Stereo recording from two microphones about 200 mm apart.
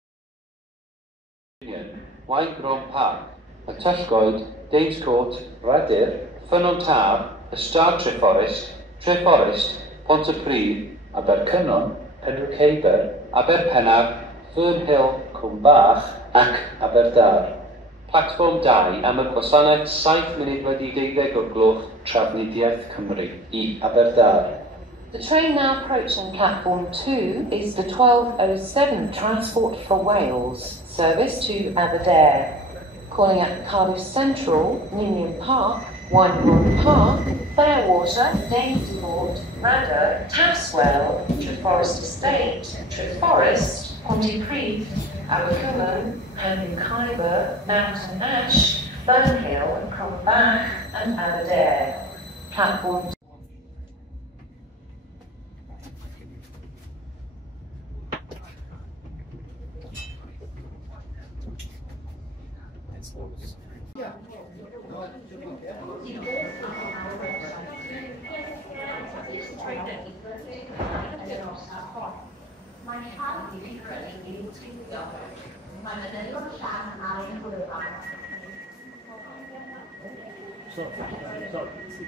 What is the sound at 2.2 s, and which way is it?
A man's voice, 25° right (ahead or behind).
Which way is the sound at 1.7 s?
25° right (ahead or behind).